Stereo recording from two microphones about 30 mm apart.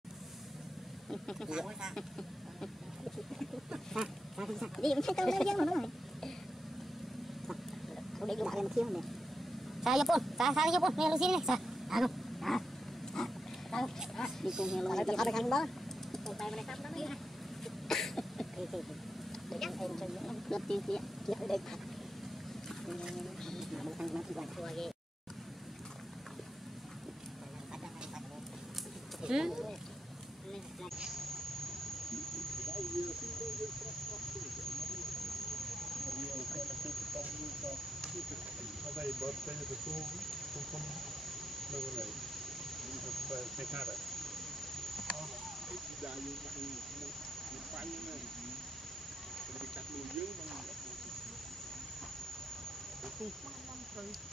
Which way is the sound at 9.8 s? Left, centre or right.
Centre.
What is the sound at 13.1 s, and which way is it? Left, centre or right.
Dog, centre.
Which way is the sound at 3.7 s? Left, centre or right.
Centre.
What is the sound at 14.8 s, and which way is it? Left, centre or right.
Speech, centre.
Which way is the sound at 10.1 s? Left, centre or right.
Centre.